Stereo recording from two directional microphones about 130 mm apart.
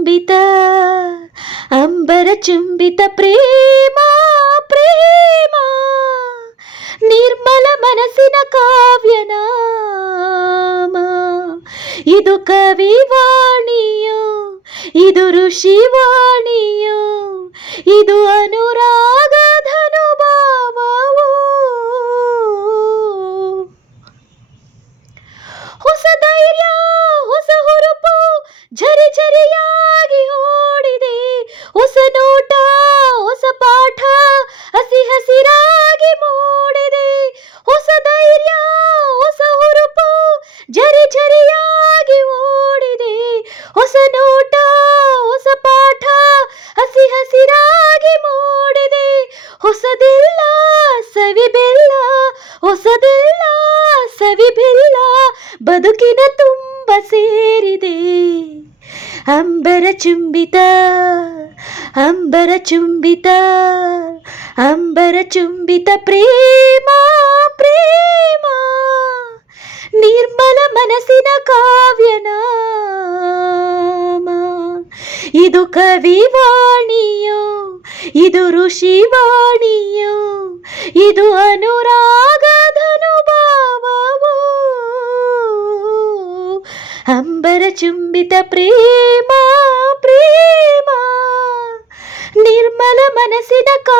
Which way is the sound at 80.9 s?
25° right (ahead or behind).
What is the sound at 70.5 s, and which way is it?
Child singing, 30° right (ahead or behind).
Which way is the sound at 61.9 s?
25° right (ahead or behind).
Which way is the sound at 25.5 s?
30° right (ahead or behind).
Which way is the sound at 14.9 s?
30° right (ahead or behind).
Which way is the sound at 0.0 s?
35° right (ahead or behind).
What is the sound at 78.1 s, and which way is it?
Female singing, 25° right (ahead or behind).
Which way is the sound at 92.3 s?
25° right (ahead or behind).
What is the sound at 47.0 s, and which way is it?
Child singing, 30° right (ahead or behind).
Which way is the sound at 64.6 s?
25° right (ahead or behind).